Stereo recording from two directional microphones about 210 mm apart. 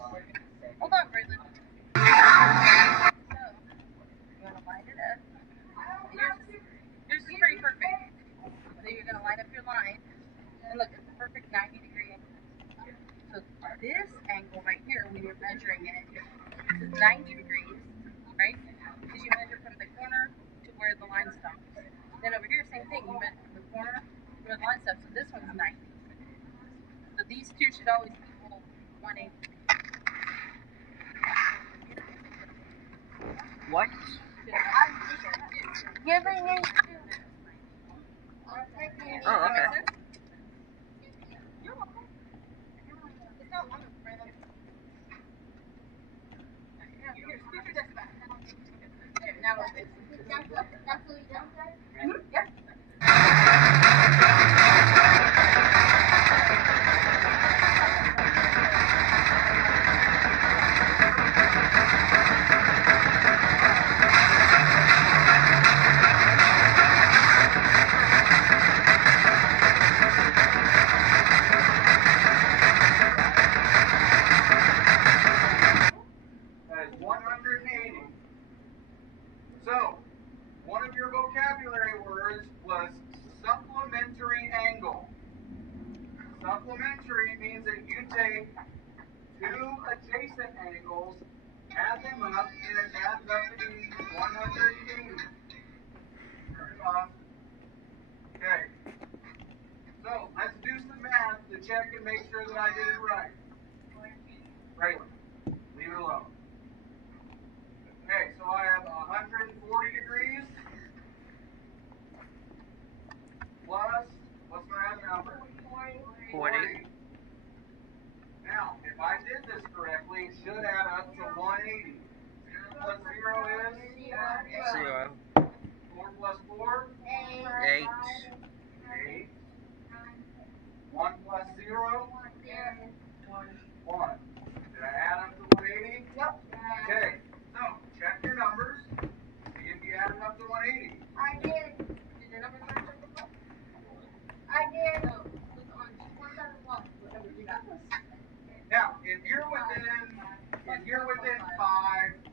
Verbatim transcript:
Hold on, Braylon. So, you want to line it up. Yours, yours is pretty perfect. So you're going to line up your line. And look, it's a perfect ninety degree angle. So this angle right here, when you're measuring it, is ninety degrees, right? Because you measure from the corner to where the line stops. Then over here, same thing. You measure from the corner to where the line stops. So this one's ninety. So these two should always equal one eighty. What? Oh, okay. You're welcome. It's not on the Braylon. Here, scoot your desk back. There, now look. That's what we done, guys? Mm-hmm. Yep. one hundred eighty. So, one of your vocabulary words was supplementary angle. Supplementary means that you take two adjacent angles, add them up, and it adds up to be one hundred eighty. Turn it off. Okay. So, let's do some math to check and make sure that I did it right. Braylon, leave it alone. Okay, so I have one hundred forty degrees plus, what's my other number? forty. Now, if I did this correctly, it should add up to one eighty. Zero plus zero is? Zero. Four plus four? Eight. Eight. One plus zero? One. Did I add up to one eighty? Yep. Okay. So, check your numbers. See if you added up to one eighty. I did. Did the numbers match up? I did. No, look on one seventy-one. What number you got? Now, if you're within, if you're within five,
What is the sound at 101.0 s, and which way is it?
Speech, 50° right (ahead or behind).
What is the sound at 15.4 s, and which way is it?
Speech, 50° right (ahead or behind).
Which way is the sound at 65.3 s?
55° right (ahead or behind).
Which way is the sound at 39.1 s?
50° right (ahead or behind).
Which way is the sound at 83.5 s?
50° right (ahead or behind).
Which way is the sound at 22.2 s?
50° right (ahead or behind).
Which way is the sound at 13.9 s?
50° right (ahead or behind).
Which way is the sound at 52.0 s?
50° right (ahead or behind).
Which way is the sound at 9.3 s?
50° right (ahead or behind).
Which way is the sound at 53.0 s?
55° right (ahead or behind).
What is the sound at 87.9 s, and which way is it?
A woman's voice, 50° right (ahead or behind).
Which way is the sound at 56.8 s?
55° right (ahead or behind).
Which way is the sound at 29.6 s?
50° right (ahead or behind).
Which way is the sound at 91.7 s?
50° right (ahead or behind).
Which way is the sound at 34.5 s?
50° right (ahead or behind).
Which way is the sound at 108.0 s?
50° right (ahead or behind).